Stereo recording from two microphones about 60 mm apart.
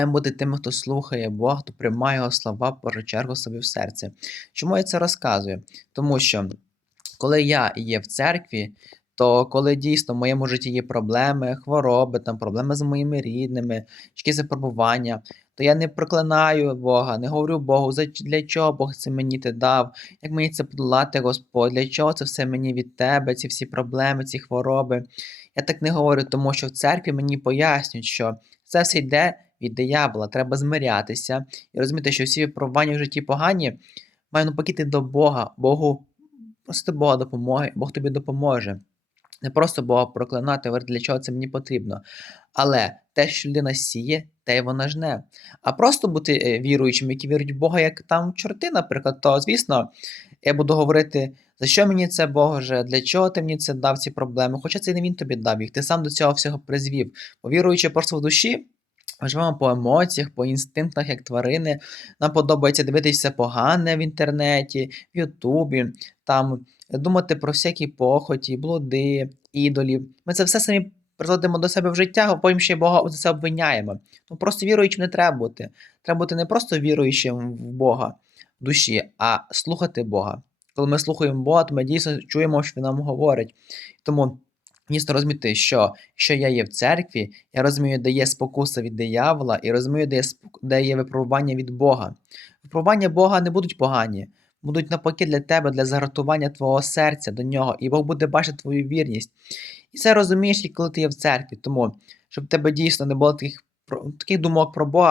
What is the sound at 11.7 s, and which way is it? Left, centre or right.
Speech, right.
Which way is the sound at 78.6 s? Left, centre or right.
Right.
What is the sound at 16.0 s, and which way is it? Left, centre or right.
Speech, right.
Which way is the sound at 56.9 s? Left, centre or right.
Right.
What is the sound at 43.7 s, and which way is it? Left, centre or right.
Speech, right.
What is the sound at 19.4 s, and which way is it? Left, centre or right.
Speech, right.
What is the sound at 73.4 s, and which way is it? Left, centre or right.
Speech, right.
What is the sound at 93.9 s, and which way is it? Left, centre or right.
Speech, right.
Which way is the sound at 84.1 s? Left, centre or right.
Right.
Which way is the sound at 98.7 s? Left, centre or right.
Right.